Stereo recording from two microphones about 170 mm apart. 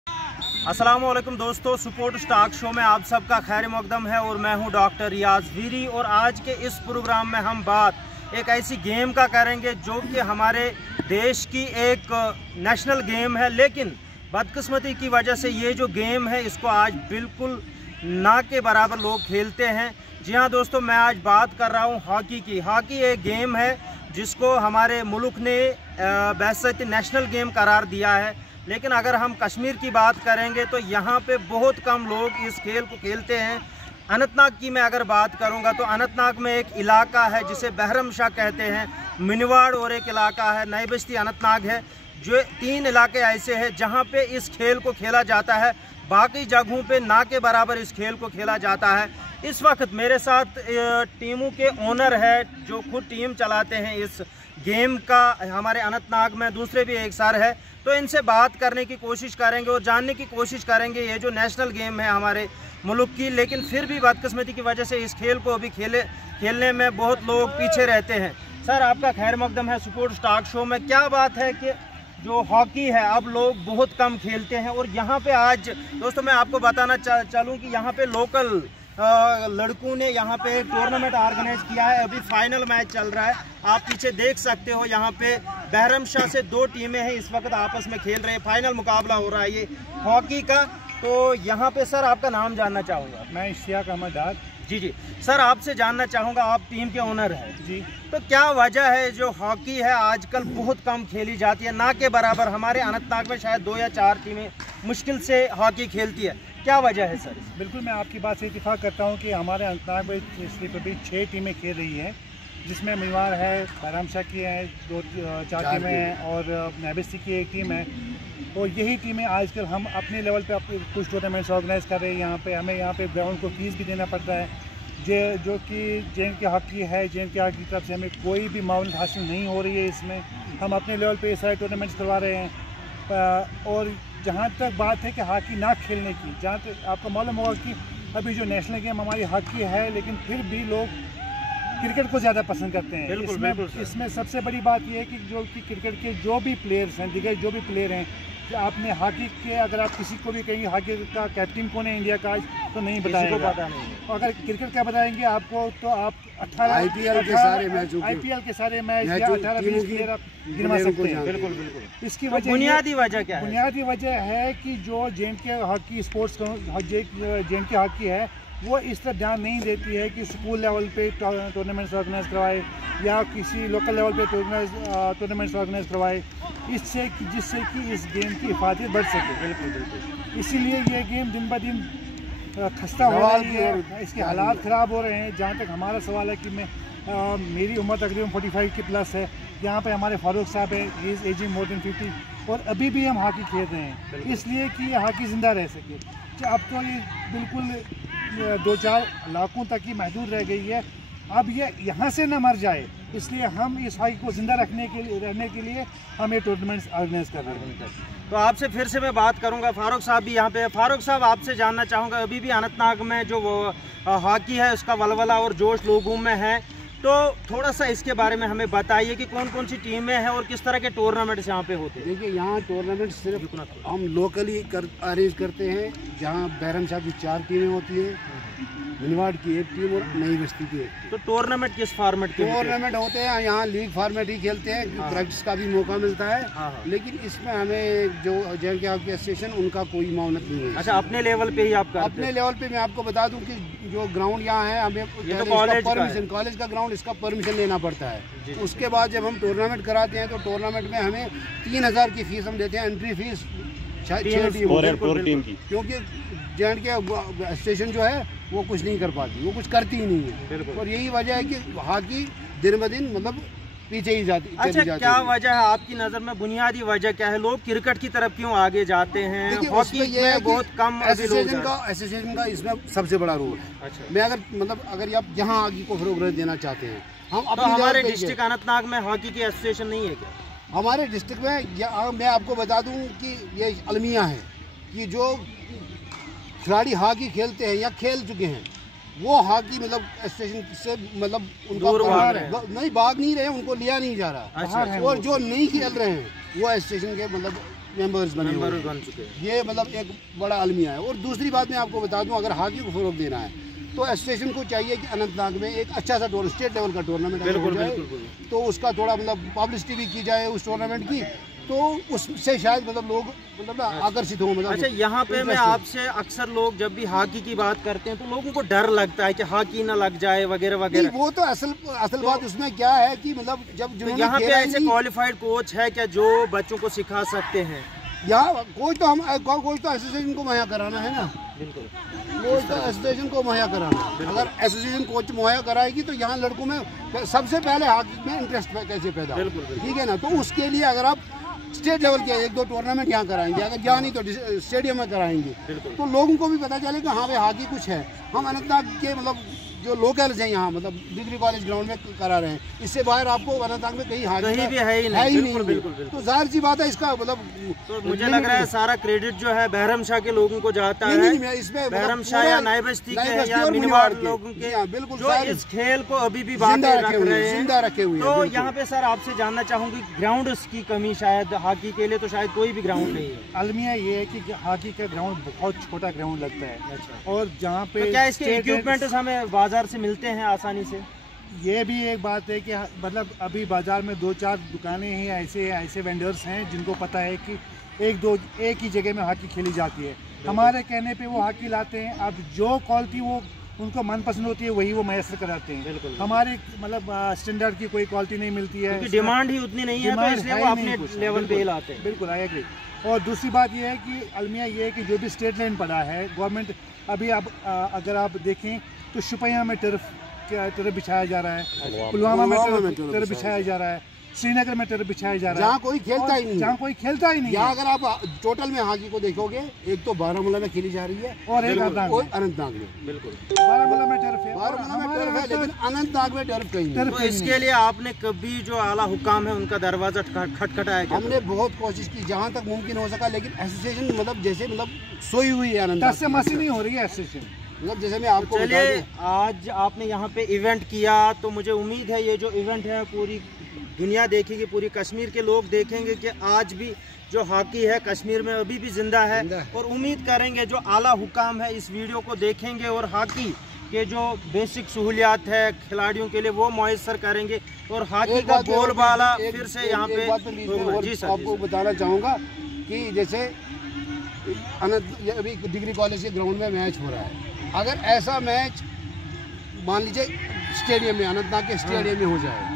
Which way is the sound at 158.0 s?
25° left (ahead or behind).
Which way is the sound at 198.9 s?
20° left (ahead or behind).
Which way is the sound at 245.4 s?
10° left (ahead or behind).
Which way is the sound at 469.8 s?
15° right (ahead or behind).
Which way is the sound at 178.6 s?
25° left (ahead or behind).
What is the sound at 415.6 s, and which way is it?
Speech, 20° right (ahead or behind).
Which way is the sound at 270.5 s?
Centre (ahead or behind).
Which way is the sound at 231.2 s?
10° left (ahead or behind).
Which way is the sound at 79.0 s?
25° right (ahead or behind).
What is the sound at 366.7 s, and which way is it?
Speech, 15° right (ahead or behind).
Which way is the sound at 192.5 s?
25° left (ahead or behind).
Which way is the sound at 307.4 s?
5° left (ahead or behind).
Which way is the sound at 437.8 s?
20° right (ahead or behind).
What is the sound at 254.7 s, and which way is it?
A man's voice, 40° left (ahead or behind).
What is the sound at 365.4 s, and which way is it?
Speech, 10° left (ahead or behind).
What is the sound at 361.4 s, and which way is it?
Speech, 15° right (ahead or behind).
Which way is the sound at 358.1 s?
10° left (ahead or behind).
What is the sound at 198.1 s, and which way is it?
Speech, 35° left (ahead or behind).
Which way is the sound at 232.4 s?
10° right (ahead or behind).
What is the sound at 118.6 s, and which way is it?
Speech, 25° left (ahead or behind).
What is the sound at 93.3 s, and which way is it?
Speech, 15° left (ahead or behind).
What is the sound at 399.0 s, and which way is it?
Speech, 5° left (ahead or behind).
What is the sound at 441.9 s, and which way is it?
Speech, 25° right (ahead or behind).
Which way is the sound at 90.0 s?
15° right (ahead or behind).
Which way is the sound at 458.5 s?
20° right (ahead or behind).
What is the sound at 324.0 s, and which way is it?
Speech, 5° left (ahead or behind).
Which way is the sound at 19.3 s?
Centre (ahead or behind).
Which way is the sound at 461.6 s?
10° right (ahead or behind).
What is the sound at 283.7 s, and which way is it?
A man's voice, 15° right (ahead or behind).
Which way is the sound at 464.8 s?
20° right (ahead or behind).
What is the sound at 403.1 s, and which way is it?
Speech, 20° left (ahead or behind).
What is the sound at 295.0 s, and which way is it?
A man's voice, 20° right (ahead or behind).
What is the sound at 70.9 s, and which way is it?
Speech, 5° left (ahead or behind).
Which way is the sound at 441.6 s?
5° right (ahead or behind).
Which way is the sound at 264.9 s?
10° left (ahead or behind).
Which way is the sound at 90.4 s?
35° right (ahead or behind).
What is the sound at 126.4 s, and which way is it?
Speech, 25° left (ahead or behind).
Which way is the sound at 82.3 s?
50° right (ahead or behind).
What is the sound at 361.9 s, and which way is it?
Speech, 5° left (ahead or behind).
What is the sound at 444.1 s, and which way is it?
Speech, 55° right (ahead or behind).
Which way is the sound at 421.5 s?
15° left (ahead or behind).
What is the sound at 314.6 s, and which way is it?
Speech, 10° left (ahead or behind).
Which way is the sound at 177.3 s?
45° left (ahead or behind).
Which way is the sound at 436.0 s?
20° left (ahead or behind).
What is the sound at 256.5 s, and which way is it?
Speech, 10° right (ahead or behind).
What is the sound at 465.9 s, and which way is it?
Speech, 35° right (ahead or behind).